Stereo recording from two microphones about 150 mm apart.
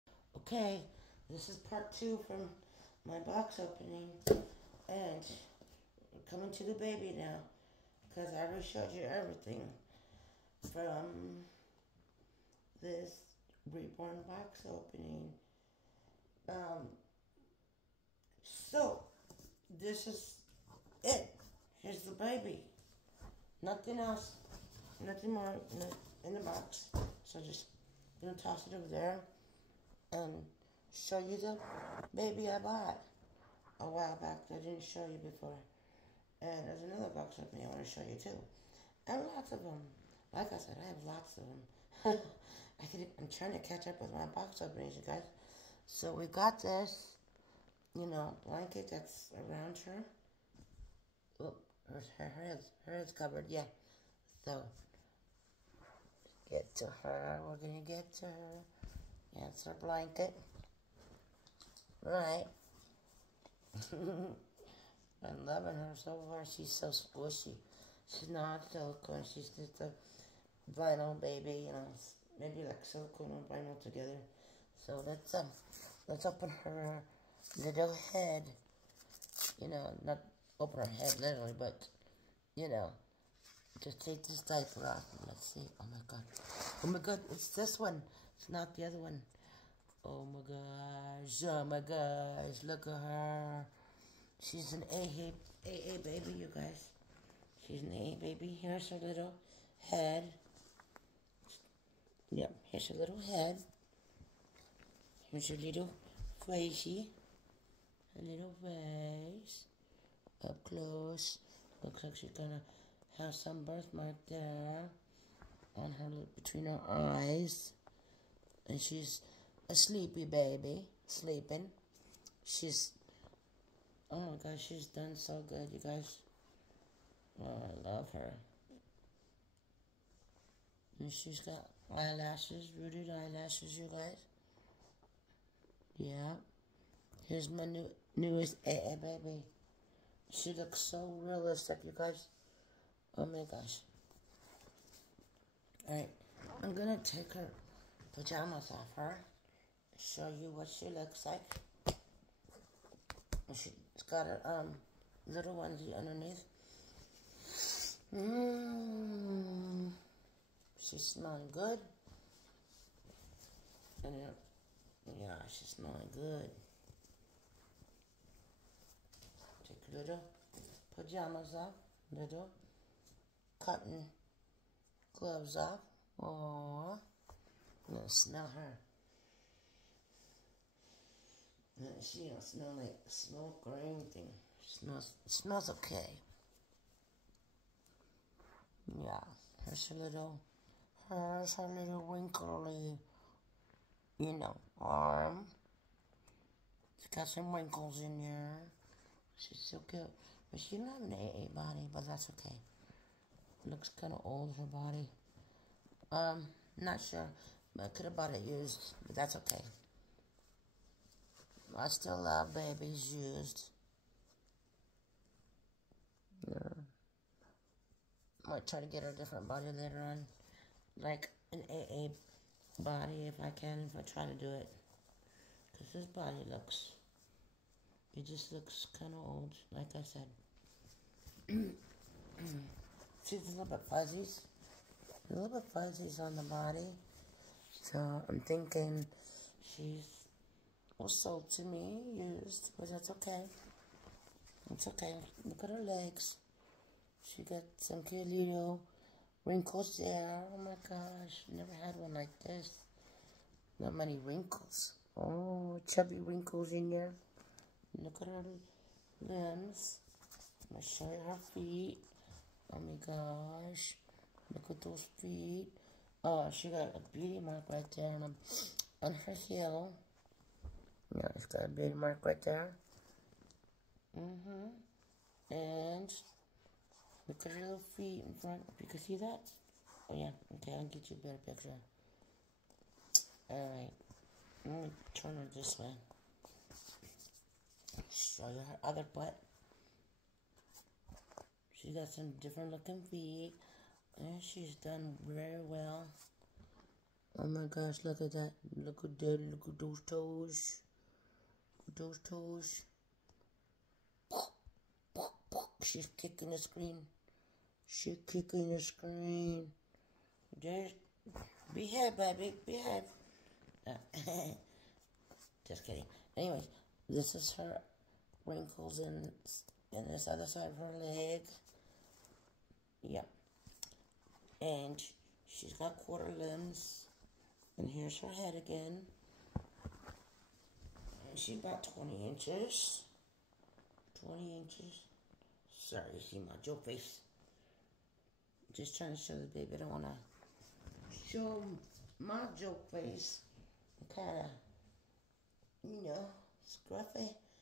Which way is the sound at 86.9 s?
35° left (ahead or behind).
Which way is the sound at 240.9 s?
35° left (ahead or behind).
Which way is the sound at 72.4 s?
45° left (ahead or behind).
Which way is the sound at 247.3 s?
30° left (ahead or behind).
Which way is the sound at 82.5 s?
30° left (ahead or behind).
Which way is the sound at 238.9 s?
30° left (ahead or behind).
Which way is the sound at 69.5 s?
40° left (ahead or behind).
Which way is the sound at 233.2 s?
40° left (ahead or behind).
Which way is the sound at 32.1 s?
35° left (ahead or behind).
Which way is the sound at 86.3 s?
Centre (ahead or behind).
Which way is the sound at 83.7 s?
30° left (ahead or behind).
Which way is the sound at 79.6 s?
30° left (ahead or behind).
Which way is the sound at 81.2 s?
35° left (ahead or behind).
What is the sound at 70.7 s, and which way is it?
Mantra, 35° left (ahead or behind).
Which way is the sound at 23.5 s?
40° left (ahead or behind).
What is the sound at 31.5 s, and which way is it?
Speech, 5° left (ahead or behind).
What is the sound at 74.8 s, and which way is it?
Speech, 30° left (ahead or behind).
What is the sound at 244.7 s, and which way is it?
Speech, 35° left (ahead or behind).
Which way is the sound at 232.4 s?
50° left (ahead or behind).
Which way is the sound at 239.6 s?
45° left (ahead or behind).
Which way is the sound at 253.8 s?
30° left (ahead or behind).